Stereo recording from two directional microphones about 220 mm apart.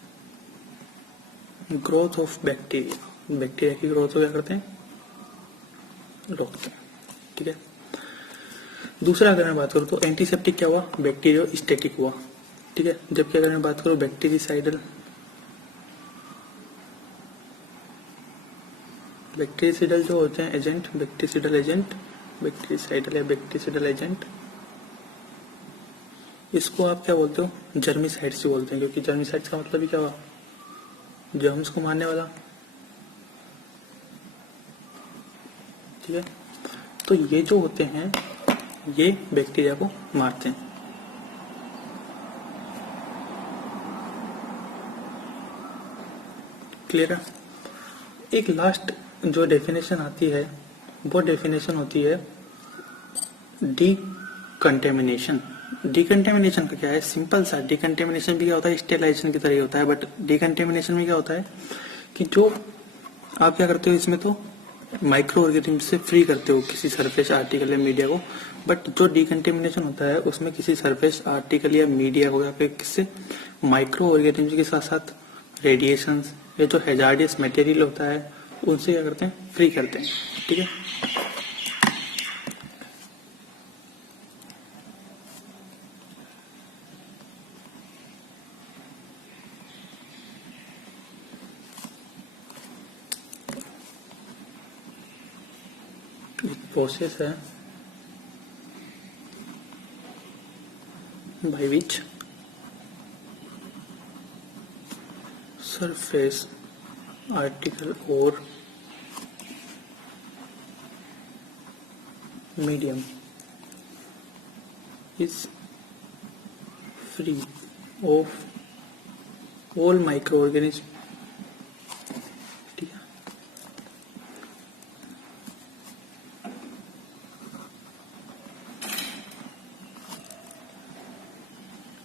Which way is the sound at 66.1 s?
50° left (ahead or behind).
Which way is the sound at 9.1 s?
60° left (ahead or behind).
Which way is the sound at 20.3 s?
75° left (ahead or behind).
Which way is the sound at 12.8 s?
70° left (ahead or behind).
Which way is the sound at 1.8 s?
55° left (ahead or behind).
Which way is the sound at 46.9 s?
60° left (ahead or behind).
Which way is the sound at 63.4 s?
50° left (ahead or behind).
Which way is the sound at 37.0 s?
65° left (ahead or behind).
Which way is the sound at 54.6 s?
60° left (ahead or behind).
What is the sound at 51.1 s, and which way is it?
Speech, 75° left (ahead or behind).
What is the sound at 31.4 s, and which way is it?
Speech, 60° left (ahead or behind).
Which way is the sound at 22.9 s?
70° left (ahead or behind).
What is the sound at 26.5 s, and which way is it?
Speech, 65° left (ahead or behind).